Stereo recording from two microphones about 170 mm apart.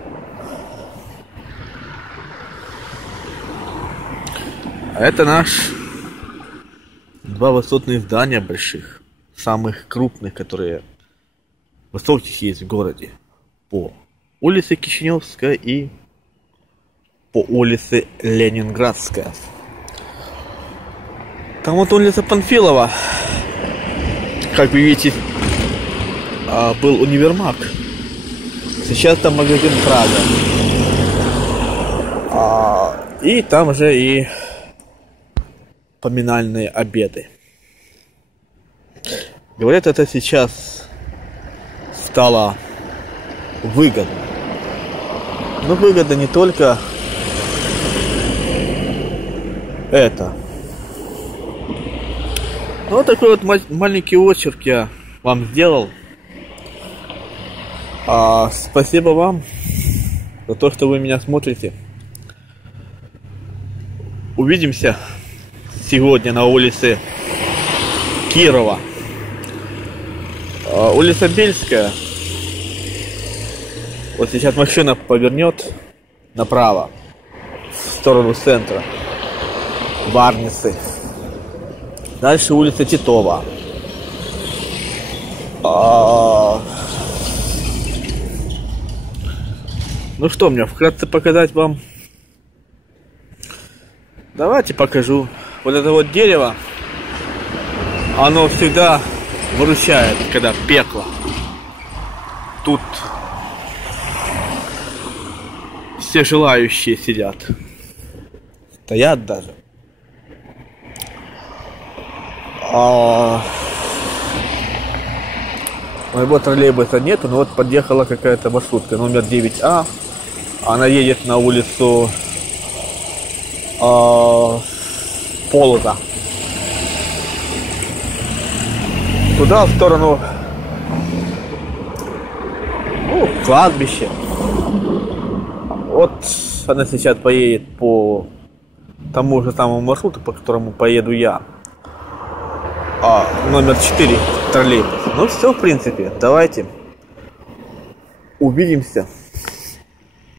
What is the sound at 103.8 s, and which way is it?
Boat, 40° right (ahead or behind).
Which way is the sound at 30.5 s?
45° left (ahead or behind).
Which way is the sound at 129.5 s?
5° right (ahead or behind).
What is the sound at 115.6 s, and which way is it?
Speech, 35° right (ahead or behind).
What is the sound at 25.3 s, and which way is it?
Vehicle, 15° right (ahead or behind).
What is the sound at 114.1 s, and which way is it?
Vehicle, 30° right (ahead or behind).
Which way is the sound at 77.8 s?
10° right (ahead or behind).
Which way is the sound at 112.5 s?
5° right (ahead or behind).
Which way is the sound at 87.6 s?
45° right (ahead or behind).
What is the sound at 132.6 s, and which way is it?
Boat, 40° right (ahead or behind).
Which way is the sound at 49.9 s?
5° right (ahead or behind).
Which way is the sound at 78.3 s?
5° left (ahead or behind).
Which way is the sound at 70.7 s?
10° right (ahead or behind).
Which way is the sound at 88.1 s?
55° right (ahead or behind).